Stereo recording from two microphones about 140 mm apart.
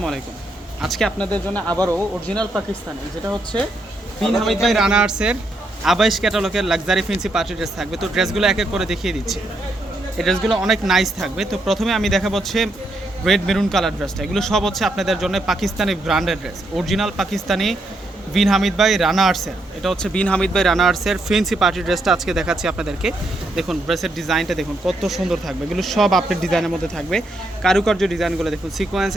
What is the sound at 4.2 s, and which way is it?
A man's voice, centre (ahead or behind).